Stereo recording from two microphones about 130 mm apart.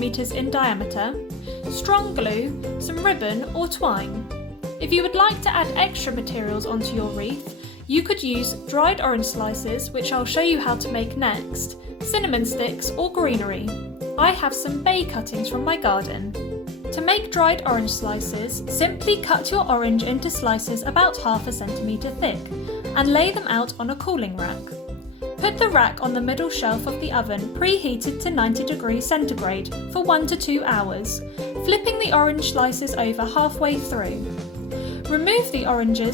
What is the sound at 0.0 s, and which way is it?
Speech, 45° left (ahead or behind).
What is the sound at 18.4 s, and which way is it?
Speech, 50° left (ahead or behind).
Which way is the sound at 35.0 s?
55° left (ahead or behind).